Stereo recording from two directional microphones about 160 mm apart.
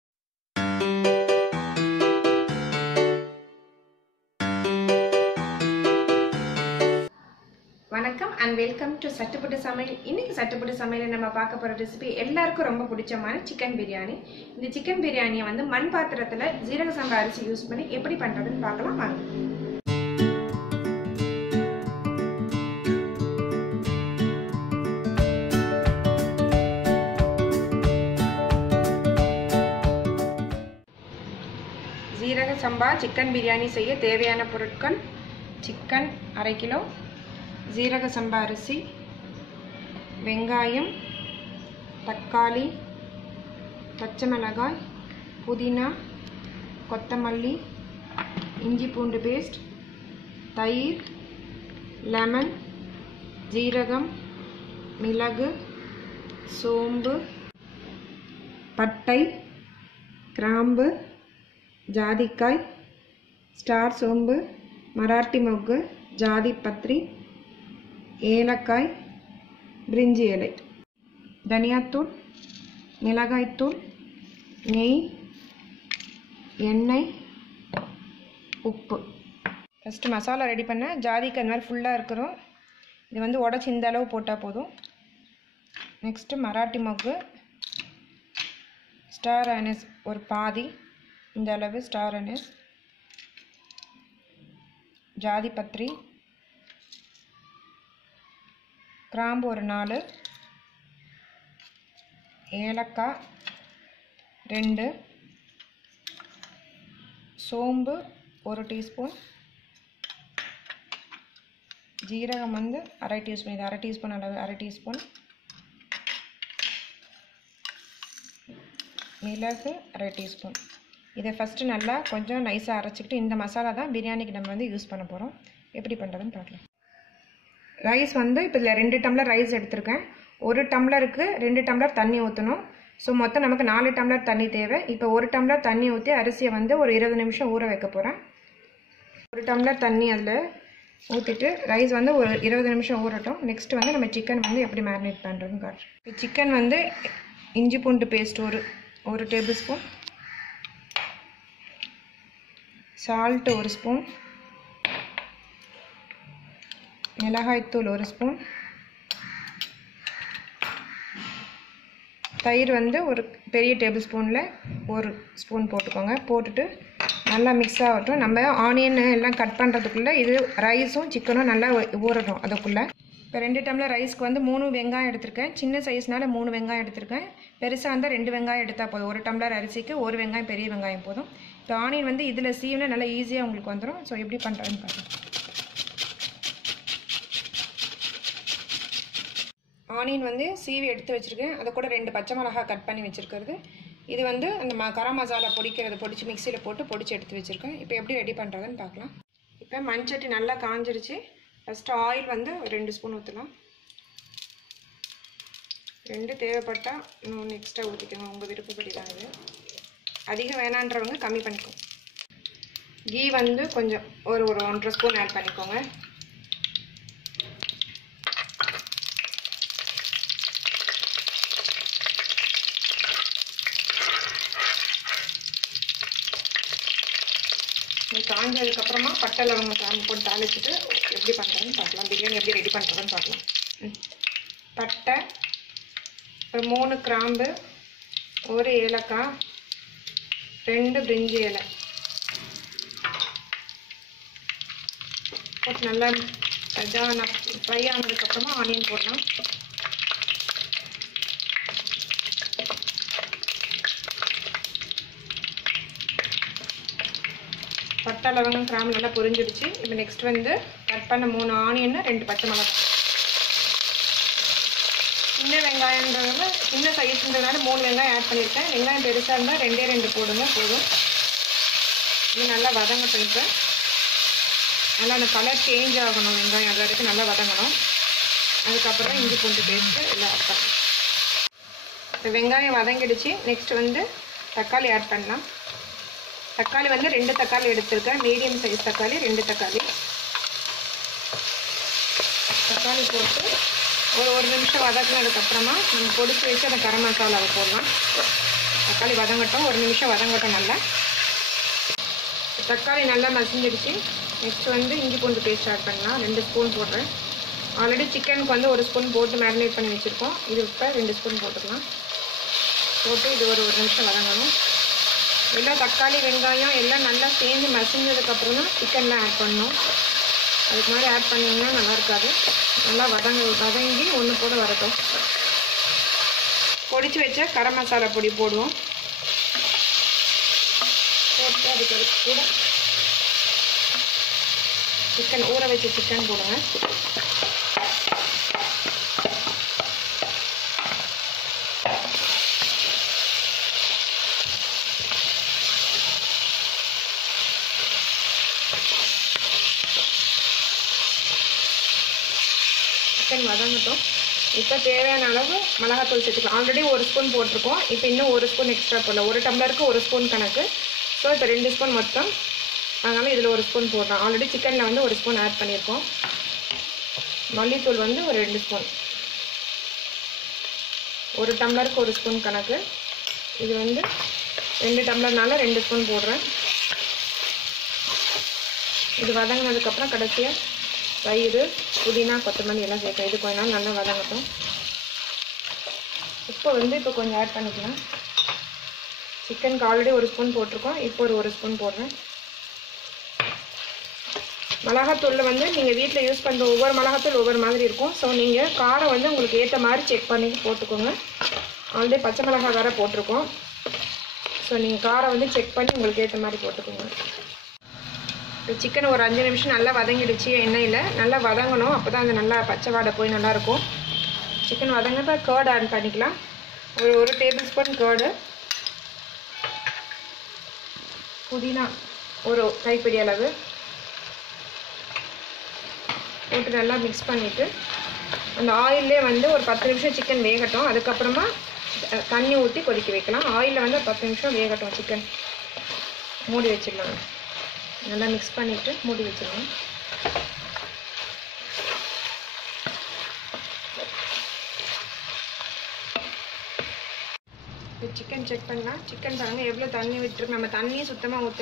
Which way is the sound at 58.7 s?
10° right (ahead or behind).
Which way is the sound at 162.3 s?
5° right (ahead or behind).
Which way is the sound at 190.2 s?
50° right (ahead or behind).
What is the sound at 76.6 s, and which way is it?
Speech, 20° left (ahead or behind).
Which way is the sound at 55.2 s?
5° right (ahead or behind).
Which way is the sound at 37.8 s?
20° right (ahead or behind).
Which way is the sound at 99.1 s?
Centre (ahead or behind).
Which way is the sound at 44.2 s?
5° left (ahead or behind).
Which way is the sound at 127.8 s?
20° right (ahead or behind).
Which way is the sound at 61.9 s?
10° right (ahead or behind).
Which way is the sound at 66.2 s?
5° right (ahead or behind).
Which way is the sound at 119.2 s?
Centre (ahead or behind).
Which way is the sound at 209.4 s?
20° right (ahead or behind).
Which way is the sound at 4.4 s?
Centre (ahead or behind).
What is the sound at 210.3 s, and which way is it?
A woman's voice, 40° right (ahead or behind).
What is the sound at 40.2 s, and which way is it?
A woman's voice, 10° right (ahead or behind).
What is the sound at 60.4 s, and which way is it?
A woman's voice, 10° right (ahead or behind).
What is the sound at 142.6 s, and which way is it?
Speech, 5° right (ahead or behind).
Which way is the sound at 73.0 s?
5° left (ahead or behind).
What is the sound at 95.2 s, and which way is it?
Speech, centre (ahead or behind).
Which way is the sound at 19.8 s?
Centre (ahead or behind).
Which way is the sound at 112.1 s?
Centre (ahead or behind).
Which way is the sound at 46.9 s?
10° left (ahead or behind).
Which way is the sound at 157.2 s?
10° right (ahead or behind).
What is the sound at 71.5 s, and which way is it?
Speech, 10° right (ahead or behind).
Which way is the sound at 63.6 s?
Centre (ahead or behind).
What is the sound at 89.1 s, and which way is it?
A woman's voice, 5° right (ahead or behind).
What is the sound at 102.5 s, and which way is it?
A woman's voice, 10° right (ahead or behind).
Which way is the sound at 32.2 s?
Centre (ahead or behind).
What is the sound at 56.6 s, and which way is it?
A woman's voice, 10° right (ahead or behind).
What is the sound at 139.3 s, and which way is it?
A woman's voice, 25° right (ahead or behind).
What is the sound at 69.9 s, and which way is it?
A woman's voice, 5° left (ahead or behind).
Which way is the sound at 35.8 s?
30° right (ahead or behind).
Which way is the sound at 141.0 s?
10° right (ahead or behind).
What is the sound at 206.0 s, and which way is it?
A woman's voice, 40° right (ahead or behind).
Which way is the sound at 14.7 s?
Centre (ahead or behind).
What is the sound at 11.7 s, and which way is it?
A woman's voice, centre (ahead or behind).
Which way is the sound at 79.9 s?
5° right (ahead or behind).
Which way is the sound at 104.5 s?
5° right (ahead or behind).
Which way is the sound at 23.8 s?
Centre (ahead or behind).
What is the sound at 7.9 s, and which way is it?
A woman's voice, centre (ahead or behind).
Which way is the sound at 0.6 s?
Centre (ahead or behind).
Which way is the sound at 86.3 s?
5° right (ahead or behind).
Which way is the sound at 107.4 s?
5° left (ahead or behind).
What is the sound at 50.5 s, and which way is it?
A woman's voice, 15° left (ahead or behind).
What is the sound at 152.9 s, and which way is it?
Speech, 5° right (ahead or behind).